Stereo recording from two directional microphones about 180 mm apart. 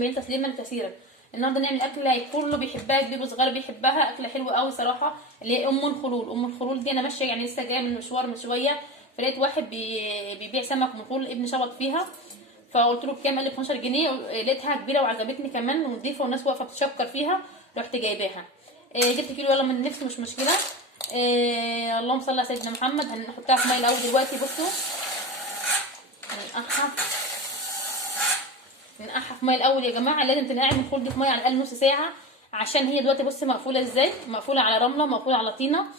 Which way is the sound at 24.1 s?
40° left (ahead or behind).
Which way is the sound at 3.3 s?
40° left (ahead or behind).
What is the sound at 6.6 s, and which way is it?
A woman's voice, 35° left (ahead or behind).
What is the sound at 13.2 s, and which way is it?
A woman's voice, 35° left (ahead or behind).